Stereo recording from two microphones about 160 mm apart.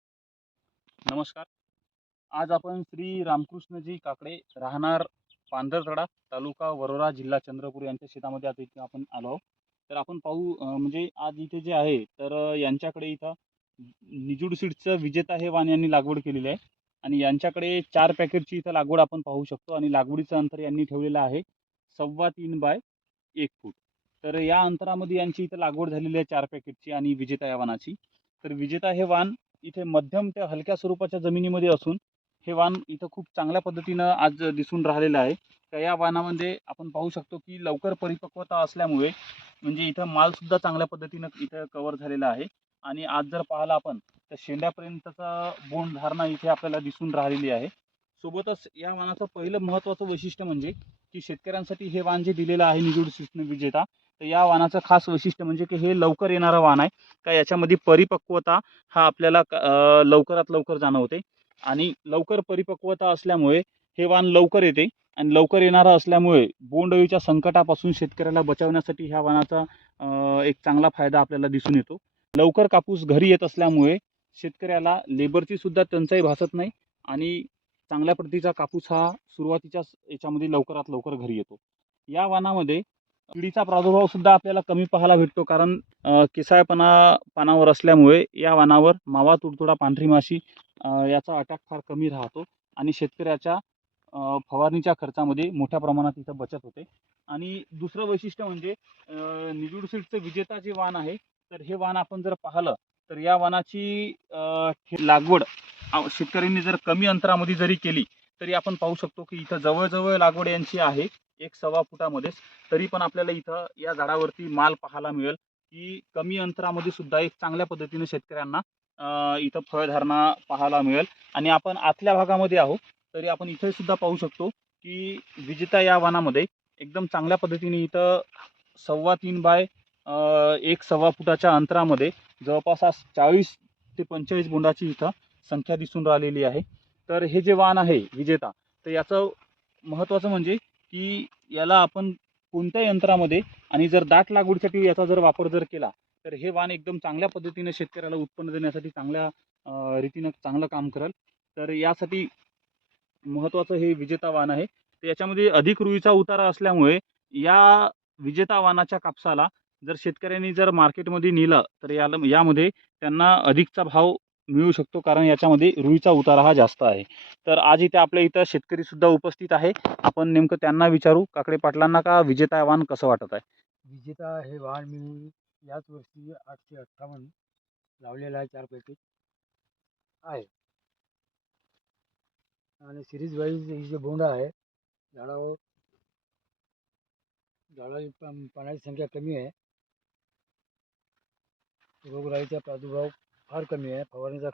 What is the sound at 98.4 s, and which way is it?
Speech, 50° right (ahead or behind).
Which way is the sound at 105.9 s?
10° left (ahead or behind).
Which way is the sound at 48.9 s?
50° right (ahead or behind).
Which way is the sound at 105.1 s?
20° right (ahead or behind).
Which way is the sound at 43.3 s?
Centre (ahead or behind).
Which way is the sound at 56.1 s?
10° right (ahead or behind).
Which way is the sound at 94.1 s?
35° right (ahead or behind).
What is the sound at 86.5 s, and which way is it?
Speech, 60° right (ahead or behind).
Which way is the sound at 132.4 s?
30° right (ahead or behind).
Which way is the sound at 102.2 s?
35° right (ahead or behind).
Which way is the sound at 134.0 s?
25° right (ahead or behind).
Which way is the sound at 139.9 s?
20° right (ahead or behind).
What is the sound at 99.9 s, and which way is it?
Speech, 60° right (ahead or behind).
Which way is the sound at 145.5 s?
35° right (ahead or behind).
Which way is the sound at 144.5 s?
55° right (ahead or behind).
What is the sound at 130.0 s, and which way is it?
Speech, 20° right (ahead or behind).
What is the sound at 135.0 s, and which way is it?
Speech, 30° right (ahead or behind).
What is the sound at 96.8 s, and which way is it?
Speech, 60° right (ahead or behind).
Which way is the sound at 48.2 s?
40° right (ahead or behind).